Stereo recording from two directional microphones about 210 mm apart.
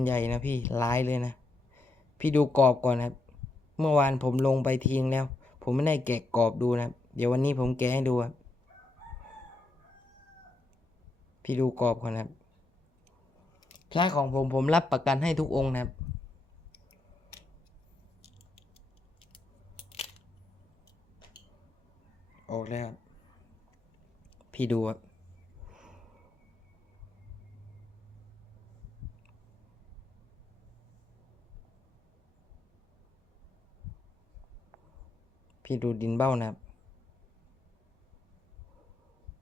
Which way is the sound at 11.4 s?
10° left (ahead or behind).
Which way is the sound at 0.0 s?
10° left (ahead or behind).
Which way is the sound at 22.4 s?
35° left (ahead or behind).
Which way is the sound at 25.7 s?
5° right (ahead or behind).